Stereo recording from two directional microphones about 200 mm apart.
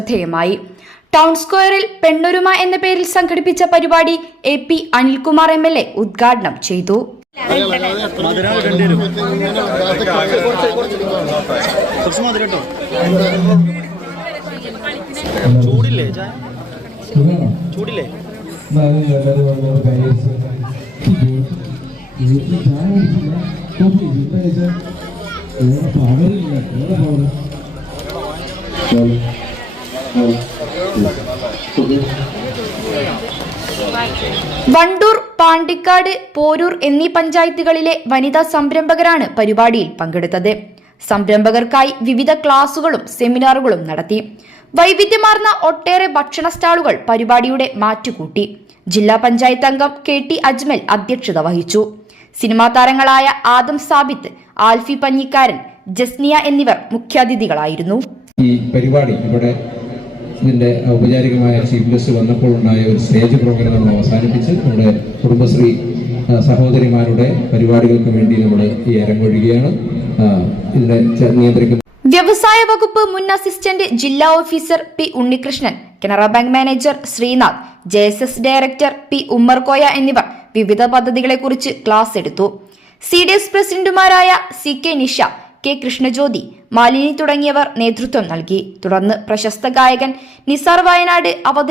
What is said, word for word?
ശ്രദ്ധേയമായി. ടൗൺ സ്ക്വയറിൽ പെണ്ണൊരുമ എന്ന പേരിൽ സംഘടിപ്പിച്ച പരിപാടി A P Anilkumar M L A ഉദ്ഘാടനം ചെയ്തു. ചൂടില്ലേ വണ്ടൂർ, പാണ്ടിക്കാട്, പോരൂർ എന്നീ പഞ്ചായത്തുകളിലെ വനിതാ സംരംഭകരാണ് പരിപാടിയിൽ പങ്കെടുത്തത്. സംരംഭകർക്കായി വിവിധ ക്ലാസുകളും സെമിനാറുകളും നടത്തി. വൈവിധ്യമാർന്ന ഒട്ടേറെ ഭക്ഷണ സ്റ്റാളുകൾ പരിപാടിയുടെ മാറ്റുകൂട്ടി. ജില്ലാ പഞ്ചായത്ത് അംഗം കെ ടി അജ്മൽ അധ്യക്ഷത വഹിച്ചു. സിനിമാ താരങ്ങളായ ആദം സാബിത്ത്, ആൽഫി പഞ്ഞിക്കാരൻ, ജസ്നിയ എന്നിവർ മുഖ്യാതിഥികളായിരുന്നു. ഈ പരിപാടി ഇവിടെ ഇതിന്റെ ഔപചാരികമായ ചീഫ് ഗസ്റ്റ് വന്നപ്പോൾ ഉണ്ടായ ഒരു സ്റ്റേജ് പ്രോഗ്രാം നമ്മൾ അവസാനിപ്പിച്ച് നമ്മുടെ കുടുംബശ്രീ സഹോദരിമാരുടെ പരിപാടികൾക്ക് വേണ്ടി നമ്മൾ ഈ അരങ്ങൊഴുകയാണ്. ഇതിനെ നിയന്ത്രിക്കുന്ന വ്യവസായ വകുപ്പ് മുൻ അസിസ്റ്റന്റ് ജില്ലാ officer P Unnikrishnan, Canara bank manager Sreenath, J S S director P Ummer Koya എന്നിവർ വിവിധ പദ്ധതികളെക്കുറിച്ച് ക്ലാസ് എടുത്തു. സി ഡി എസ് പ്രസിഡന്റുമാരായ C K Nisha, K Krishnajyothi, Malini തുടങ്ങിയവർ നേതൃത്വം നൽകി. തുടർന്ന് പ്രശസ്ത ഗായകൻ നിസാർ വയനാട് അവതരിപ്പിച്ചു.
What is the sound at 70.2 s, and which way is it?
A man's voice, 50° left (ahead or behind).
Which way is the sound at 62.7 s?
50° left (ahead or behind).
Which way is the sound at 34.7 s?
Centre (ahead or behind).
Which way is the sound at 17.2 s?
35° right (ahead or behind).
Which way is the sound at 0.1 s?
5° right (ahead or behind).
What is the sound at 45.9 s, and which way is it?
A woman's voice, 5° right (ahead or behind).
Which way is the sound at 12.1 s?
45° right (ahead or behind).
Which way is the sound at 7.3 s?
40° left (ahead or behind).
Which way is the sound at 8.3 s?
45° right (ahead or behind).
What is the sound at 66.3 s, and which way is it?
A man's voice, 50° left (ahead or behind).